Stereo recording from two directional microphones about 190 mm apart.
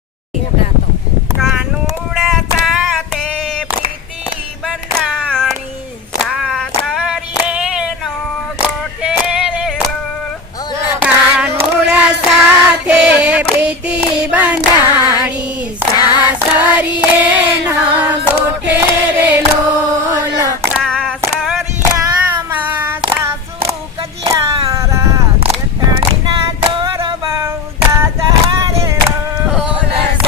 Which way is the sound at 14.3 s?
10° right (ahead or behind).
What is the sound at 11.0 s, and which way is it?
Child singing, 5° right (ahead or behind).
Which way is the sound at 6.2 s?
5° left (ahead or behind).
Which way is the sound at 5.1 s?
Centre (ahead or behind).